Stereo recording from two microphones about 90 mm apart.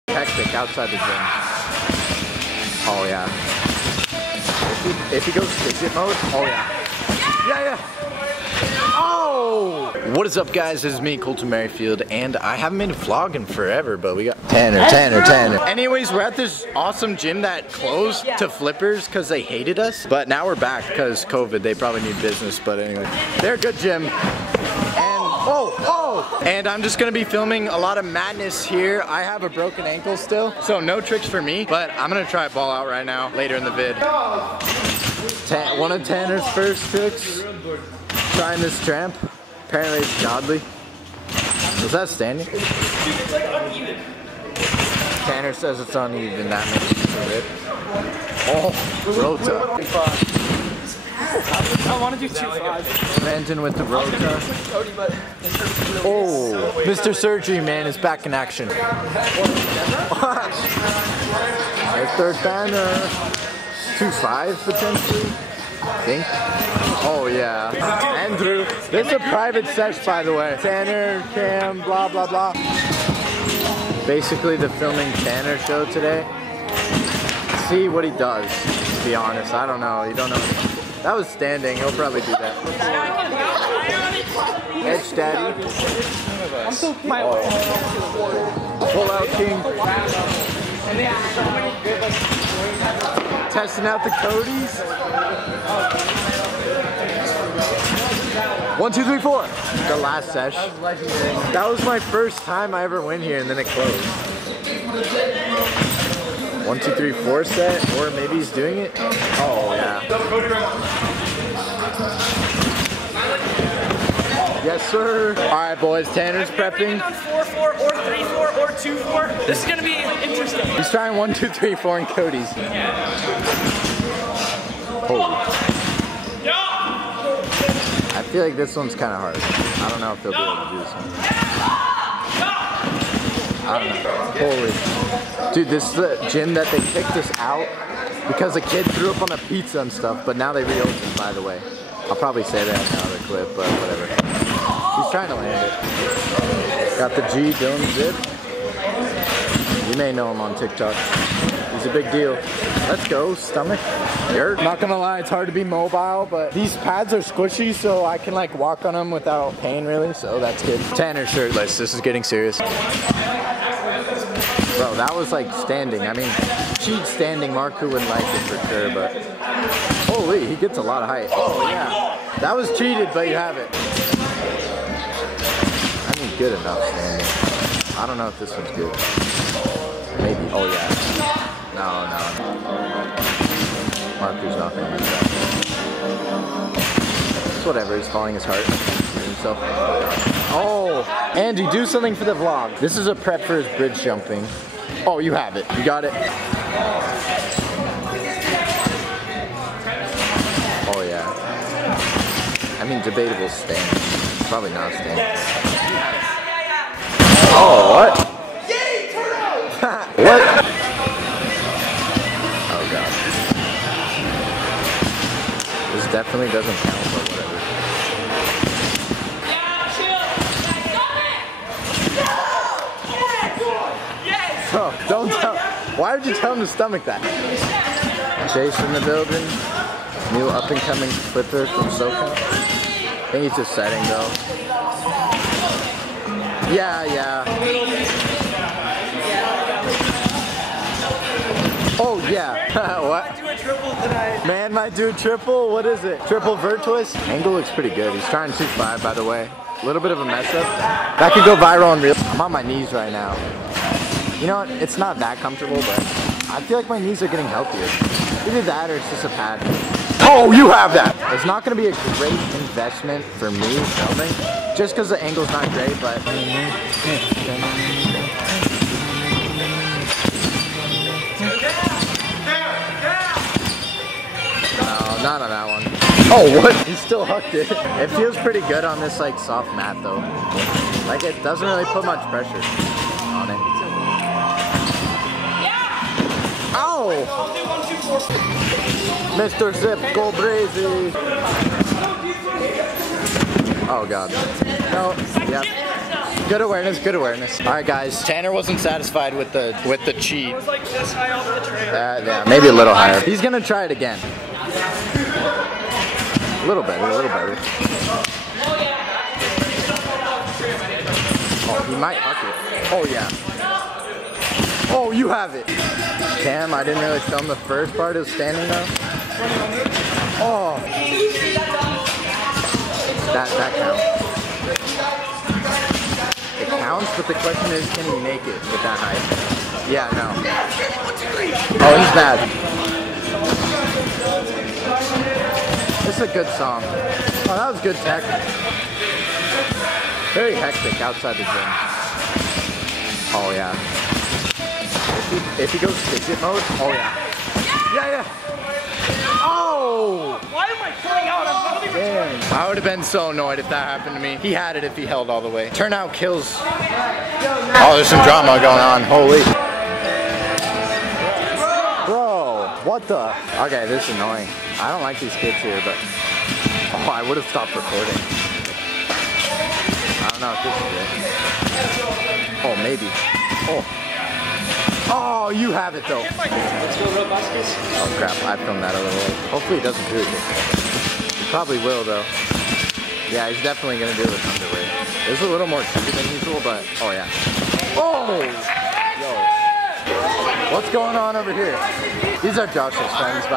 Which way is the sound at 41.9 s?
15° right (ahead or behind).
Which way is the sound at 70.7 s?
30° right (ahead or behind).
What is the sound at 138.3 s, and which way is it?
Speech, 10° right (ahead or behind).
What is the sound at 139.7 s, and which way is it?
Speech, 20° right (ahead or behind).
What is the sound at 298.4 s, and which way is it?
Speech, 5° left (ahead or behind).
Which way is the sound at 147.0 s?
10° right (ahead or behind).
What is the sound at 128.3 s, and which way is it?
Speech, 15° right (ahead or behind).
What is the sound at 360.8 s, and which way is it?
Basketball bounce, 30° right (ahead or behind).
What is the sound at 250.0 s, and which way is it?
A man's voice, centre (ahead or behind).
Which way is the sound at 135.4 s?
15° right (ahead or behind).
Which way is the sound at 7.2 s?
15° right (ahead or behind).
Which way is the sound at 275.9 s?
20° right (ahead or behind).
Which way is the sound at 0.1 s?
10° right (ahead or behind).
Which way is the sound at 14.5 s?
50° right (ahead or behind).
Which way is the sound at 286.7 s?
15° right (ahead or behind).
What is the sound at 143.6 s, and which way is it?
Speech, 5° right (ahead or behind).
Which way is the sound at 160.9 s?
15° right (ahead or behind).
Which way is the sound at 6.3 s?
25° right (ahead or behind).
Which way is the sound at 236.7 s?
5° right (ahead or behind).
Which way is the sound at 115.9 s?
10° right (ahead or behind).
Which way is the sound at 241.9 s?
15° right (ahead or behind).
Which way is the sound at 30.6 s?
10° right (ahead or behind).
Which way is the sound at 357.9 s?
5° right (ahead or behind).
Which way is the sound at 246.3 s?
10° right (ahead or behind).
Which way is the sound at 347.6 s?
15° right (ahead or behind).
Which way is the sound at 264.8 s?
15° right (ahead or behind).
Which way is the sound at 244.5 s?
45° right (ahead or behind).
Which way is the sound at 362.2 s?
40° right (ahead or behind).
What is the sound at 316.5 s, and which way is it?
Speech, 5° right (ahead or behind).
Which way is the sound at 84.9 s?
15° right (ahead or behind).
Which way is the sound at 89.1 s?
25° right (ahead or behind).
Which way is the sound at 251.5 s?
20° right (ahead or behind).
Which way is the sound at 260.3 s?
15° right (ahead or behind).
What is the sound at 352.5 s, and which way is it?
Speech, 10° right (ahead or behind).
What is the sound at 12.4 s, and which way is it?
Speech, centre (ahead or behind).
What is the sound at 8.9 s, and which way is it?
Slam, 5° right (ahead or behind).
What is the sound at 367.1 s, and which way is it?
Speech, 15° right (ahead or behind).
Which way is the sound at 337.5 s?
10° right (ahead or behind).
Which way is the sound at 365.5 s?
25° right (ahead or behind).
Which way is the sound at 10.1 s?
15° right (ahead or behind).